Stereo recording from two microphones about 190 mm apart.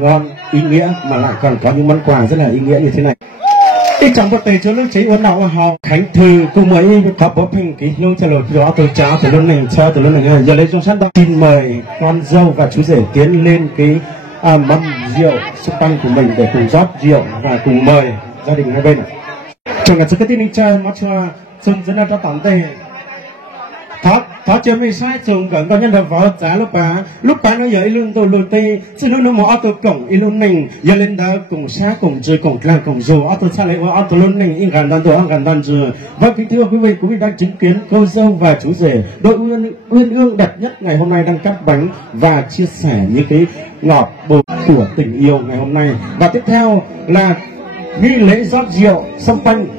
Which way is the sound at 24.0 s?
50° right (ahead or behind).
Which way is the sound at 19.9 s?
50° right (ahead or behind).